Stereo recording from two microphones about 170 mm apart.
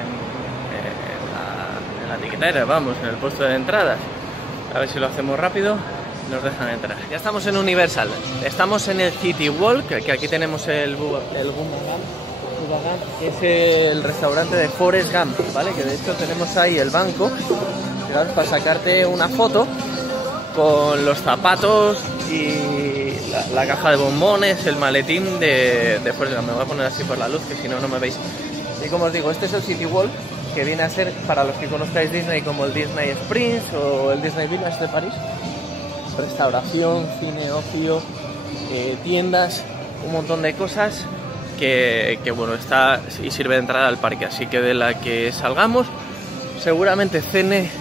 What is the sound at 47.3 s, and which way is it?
Speech, 10° right (ahead or behind).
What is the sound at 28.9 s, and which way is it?
Speech, 15° left (ahead or behind).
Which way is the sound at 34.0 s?
20° left (ahead or behind).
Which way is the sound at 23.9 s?
Centre (ahead or behind).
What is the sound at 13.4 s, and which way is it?
Speech, 35° left (ahead or behind).